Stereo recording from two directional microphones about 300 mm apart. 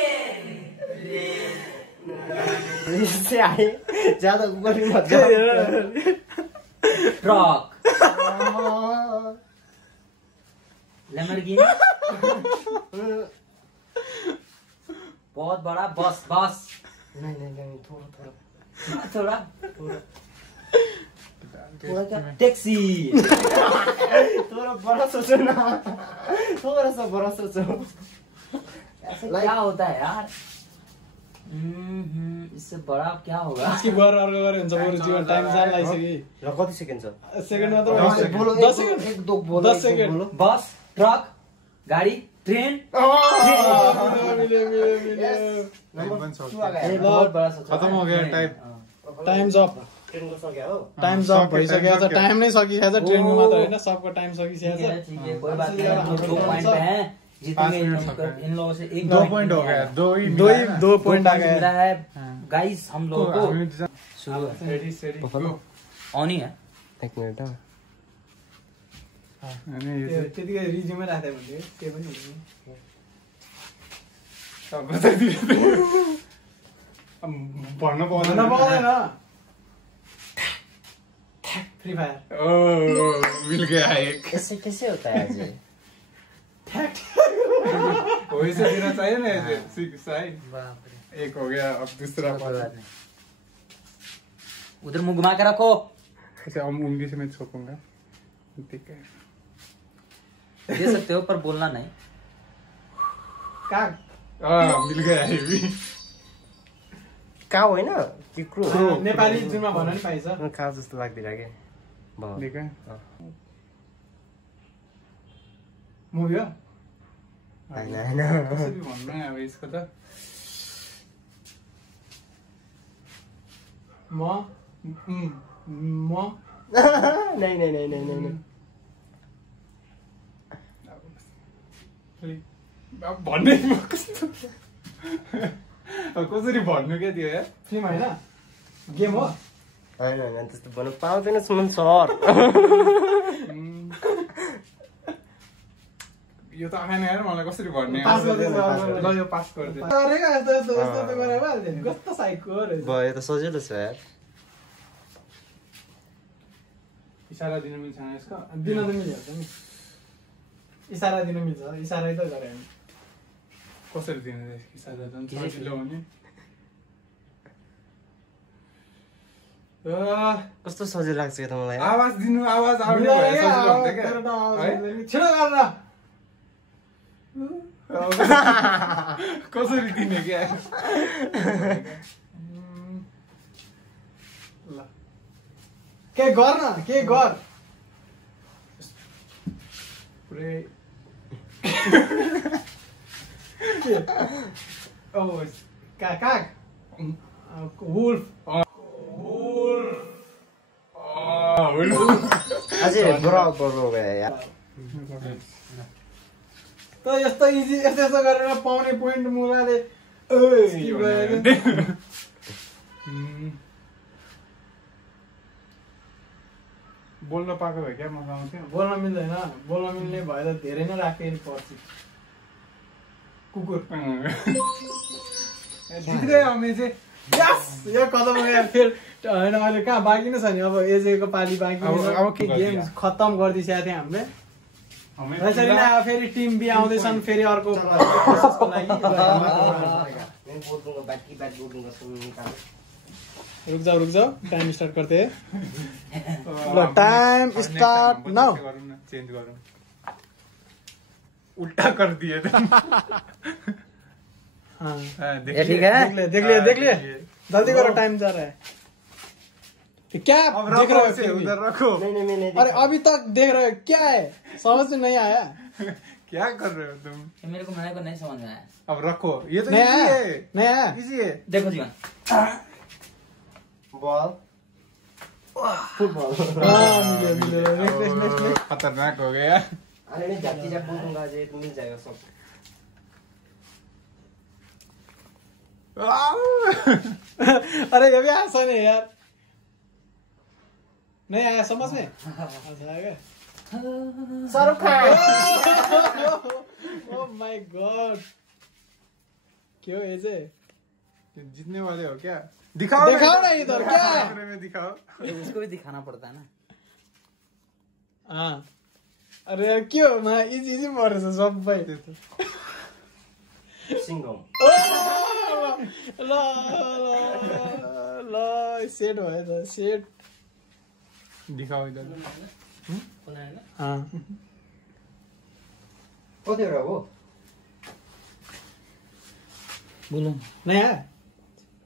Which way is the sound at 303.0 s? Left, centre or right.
Centre.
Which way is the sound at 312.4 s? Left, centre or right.
Centre.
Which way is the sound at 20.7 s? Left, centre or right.
Centre.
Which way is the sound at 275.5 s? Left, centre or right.
Centre.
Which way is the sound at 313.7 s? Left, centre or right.
Left.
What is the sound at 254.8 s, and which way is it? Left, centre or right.
Speech, centre.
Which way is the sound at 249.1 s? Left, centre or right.
Centre.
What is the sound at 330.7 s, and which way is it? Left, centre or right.
Speech, left.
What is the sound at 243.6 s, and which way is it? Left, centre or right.
Speech, left.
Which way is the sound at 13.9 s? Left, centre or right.
Centre.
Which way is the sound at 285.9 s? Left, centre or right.
Centre.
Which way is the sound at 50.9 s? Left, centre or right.
Centre.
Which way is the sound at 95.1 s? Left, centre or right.
Centre.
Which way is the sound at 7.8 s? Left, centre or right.
Centre.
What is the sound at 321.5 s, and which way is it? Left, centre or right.
Speech, centre.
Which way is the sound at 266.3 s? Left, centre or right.
Centre.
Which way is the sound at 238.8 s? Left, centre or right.
Centre.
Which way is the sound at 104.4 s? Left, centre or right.
Centre.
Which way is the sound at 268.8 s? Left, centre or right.
Centre.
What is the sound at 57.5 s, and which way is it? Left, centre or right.
Speech, centre.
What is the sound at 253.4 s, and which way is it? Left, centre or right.
Chuckle, centre.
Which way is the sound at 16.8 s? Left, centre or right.
Centre.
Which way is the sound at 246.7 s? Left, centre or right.
Centre.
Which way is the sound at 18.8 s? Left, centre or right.
Centre.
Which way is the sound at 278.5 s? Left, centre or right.
Centre.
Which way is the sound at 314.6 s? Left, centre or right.
Left.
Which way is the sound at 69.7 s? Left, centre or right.
Centre.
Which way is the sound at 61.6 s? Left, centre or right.
Centre.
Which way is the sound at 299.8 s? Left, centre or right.
Centre.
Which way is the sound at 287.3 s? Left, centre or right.
Centre.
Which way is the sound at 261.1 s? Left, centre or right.
Centre.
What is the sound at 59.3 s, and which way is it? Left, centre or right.
Speech, centre.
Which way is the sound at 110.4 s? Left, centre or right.
Centre.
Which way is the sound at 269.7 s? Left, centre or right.
Centre.